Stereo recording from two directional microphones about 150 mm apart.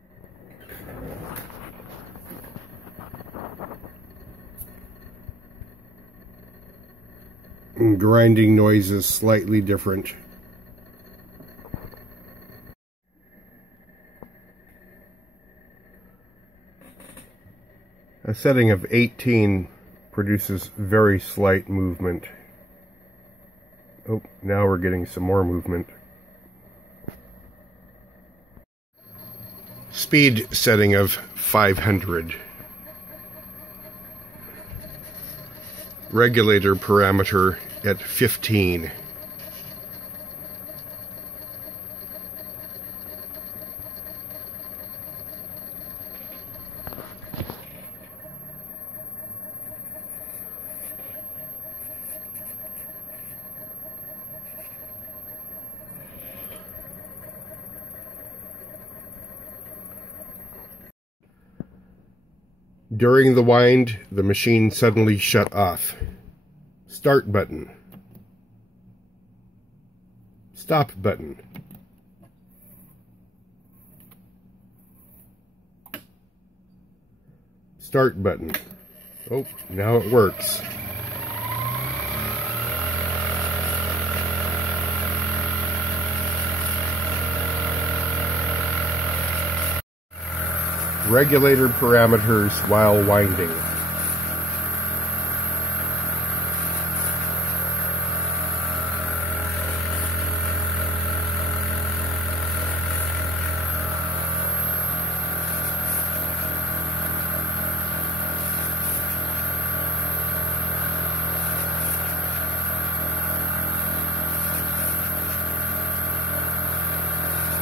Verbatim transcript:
And grinding noise is slightly different. A setting of eighteen produces very slight movement. Oh, now we're getting some more movement. Speed setting of five hundred. Regulator parameter at fifteen. During the wind, the machine suddenly shut off. Start button. Stop button. Start button. Oh, now it works. Regulator parameters while winding.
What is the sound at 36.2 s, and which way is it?
Speech, 10° left (ahead or behind).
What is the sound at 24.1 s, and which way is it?
Speech, 15° left (ahead or behind).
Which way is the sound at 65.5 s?
20° left (ahead or behind).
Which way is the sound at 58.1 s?
20° left (ahead or behind).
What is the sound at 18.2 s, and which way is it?
Speech, 10° left (ahead or behind).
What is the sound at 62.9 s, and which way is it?
Speech, 10° left (ahead or behind).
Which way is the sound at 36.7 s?
10° right (ahead or behind).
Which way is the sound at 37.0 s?
10° left (ahead or behind).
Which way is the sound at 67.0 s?
15° left (ahead or behind).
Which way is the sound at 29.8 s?
25° left (ahead or behind).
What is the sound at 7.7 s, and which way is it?
Speech, 65° right (ahead or behind).